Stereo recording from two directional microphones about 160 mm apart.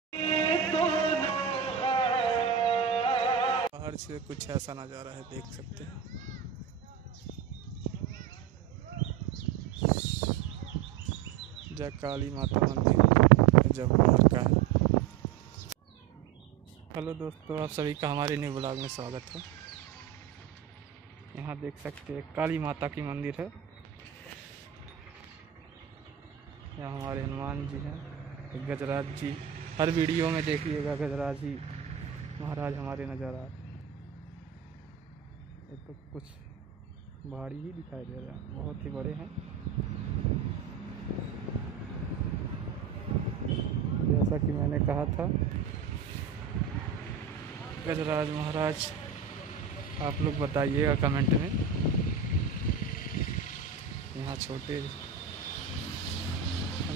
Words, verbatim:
बाहर से कुछ ऐसा नज़ारा है, देख सकते हैं। जय काली माता मंदिर जवाहर का है। हेलो दोस्तों, आप सभी का हमारे न्यू ब्लॉग में स्वागत है। यहाँ देख सकते हैं काली माता की मंदिर है। यहाँ हमारे हनुमान जी हैं, गजराज जी। हर वीडियो में देखिएगा गजराज जी महाराज हमारे नज़र आ रहे। ये तो कुछ भारी ही दिखाई दे रहा है, बहुत ही बड़े हैं। जैसा कि मैंने कहा था, गजराज महाराज आप लोग बताइएगा कमेंट में। यहाँ छोटे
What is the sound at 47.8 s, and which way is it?
A man's voice, 15° right (ahead or behind).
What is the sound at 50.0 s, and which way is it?
Speech, 25° right (ahead or behind).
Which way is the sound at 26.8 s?
20° right (ahead or behind).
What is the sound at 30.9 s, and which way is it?
Speech, 5° right (ahead or behind).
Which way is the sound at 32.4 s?
15° right (ahead or behind).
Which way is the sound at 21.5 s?
10° right (ahead or behind).